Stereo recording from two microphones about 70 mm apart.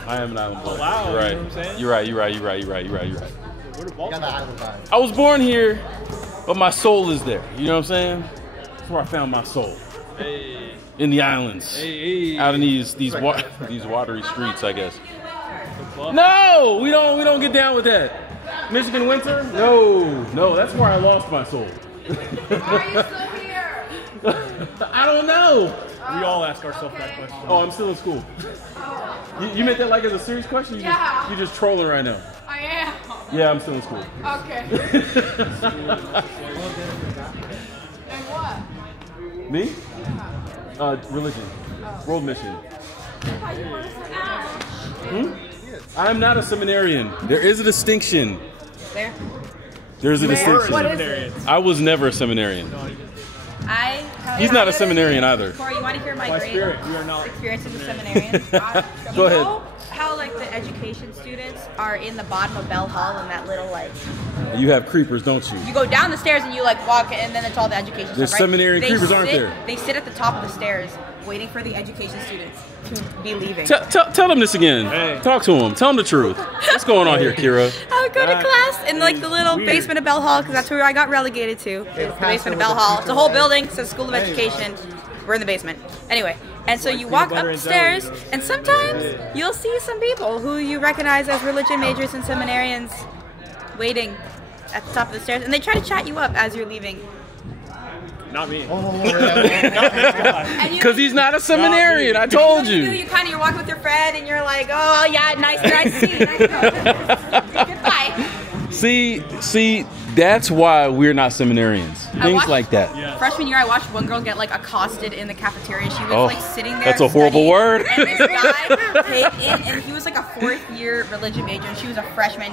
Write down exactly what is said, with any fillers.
I am an island boy. Oh, wow. You're right. You know what I'm saying? You're right, you're right, you're right, you're right, you're right, you're right. Where the Baltimore? I was born here, but my soul is there. You know what I'm saying? That's where I found my soul. Hey. In the islands. Hey, hey. Out in these these wa these watery streets, I guess. No, we don't we don't get down with that. Michigan winter? No, no, that's where I lost my soul. Why are you still here? I don't know. We all ask ourselves that question. Oh, I'm still in school. You, you meant that like as a serious question? You yeah. Just, you're just trolling right now. I am. Yeah, I'm still in school. Okay. And what? Me? Yeah. Uh, religion. Oh. World mission. Hmm? I'm not a seminarian. There is a distinction. There? There's a Where? distinction. What is it? I was never a seminarian. I He's not a seminarian either. Corey, you want to hear my, my great spirit. We are not experience as a seminarian? Go ahead. Know how like the education students are in the bottom of Bell Hall in that little like... You have creepers, don't you? You go down the stairs and you like walk and then it's all the education There's stuff, right? seminarian they creepers, sit, aren't there? They sit at the top of the stairs waiting for the education students to be leaving. Tell, tell, tell them this again. Hey. Talk to them. Tell them the truth. What's going on here, Kira? I would go to class in like the little weird. basement of Bell Hall because that's where I got relegated to. It's the basement of Bell Hall. It's a whole building. It says School of Education. We're in the basement. Anyway, and so you walk upstairs and sometimes you'll see some people who you recognize as religion majors and seminarians waiting at the top of the stairs and they try to chat you up as you're leaving. Not me. Oh, yeah. Because he's not a seminarian. I told you. You, you kind of you're walking with your friend and you're like, oh yeah, nice, nice to see you. Nice Goodbye. See, see, that's why we're not seminarians. Things watched, like that. Yeah. Freshman year, I watched one girl get like accosted in the cafeteria. She was oh, like sitting there. That's a horrible word. And this guy came in, and he was like a fourth year religion major, and she was a freshman.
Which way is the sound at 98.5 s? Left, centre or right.
Left.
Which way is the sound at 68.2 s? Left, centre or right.
Left.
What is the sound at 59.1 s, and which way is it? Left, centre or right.
Speech, left.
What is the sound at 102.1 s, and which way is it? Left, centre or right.
Speech, centre.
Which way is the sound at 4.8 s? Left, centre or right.
Centre.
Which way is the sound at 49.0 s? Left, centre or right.
Centre.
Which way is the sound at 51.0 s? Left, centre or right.
Left.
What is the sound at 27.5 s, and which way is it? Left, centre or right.
A man's voice, left.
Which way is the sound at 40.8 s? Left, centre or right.
Left.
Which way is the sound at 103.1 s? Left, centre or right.
Centre.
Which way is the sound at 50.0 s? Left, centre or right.
Left.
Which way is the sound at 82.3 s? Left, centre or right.
Centre.